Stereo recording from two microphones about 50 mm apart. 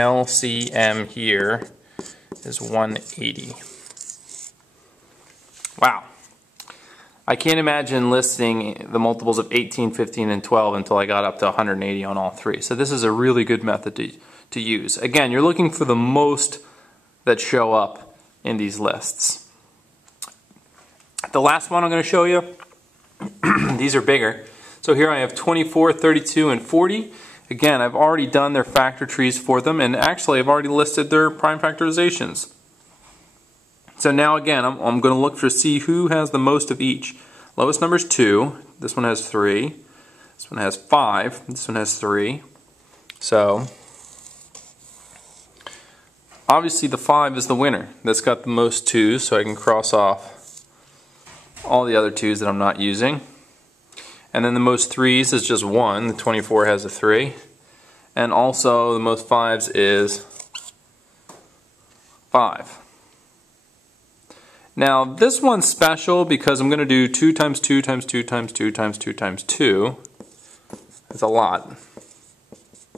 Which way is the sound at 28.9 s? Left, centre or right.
Centre.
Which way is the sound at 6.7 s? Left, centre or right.
Centre.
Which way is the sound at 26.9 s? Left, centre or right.
Centre.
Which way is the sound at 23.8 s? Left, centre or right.
Left.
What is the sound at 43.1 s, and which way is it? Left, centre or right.
Speech, centre.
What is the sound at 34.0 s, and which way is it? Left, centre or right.
Speech, left.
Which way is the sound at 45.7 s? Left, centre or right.
Centre.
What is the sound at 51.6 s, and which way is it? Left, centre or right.
Speech, centre.